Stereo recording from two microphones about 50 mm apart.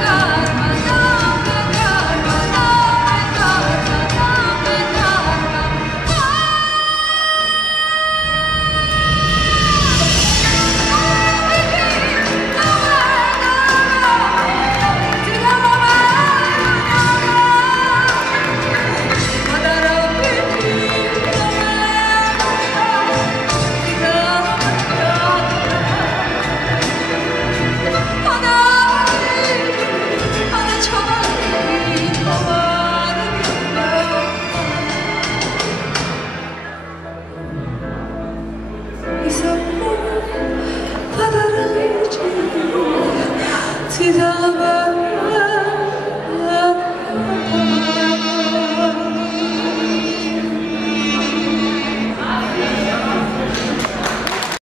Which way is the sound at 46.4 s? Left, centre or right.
Centre.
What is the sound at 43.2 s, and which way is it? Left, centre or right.
Singing, centre.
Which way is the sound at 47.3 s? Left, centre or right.
Centre.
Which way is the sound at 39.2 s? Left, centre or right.
Centre.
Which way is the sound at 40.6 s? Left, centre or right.
Centre.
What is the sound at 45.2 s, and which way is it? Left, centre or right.
Music, centre.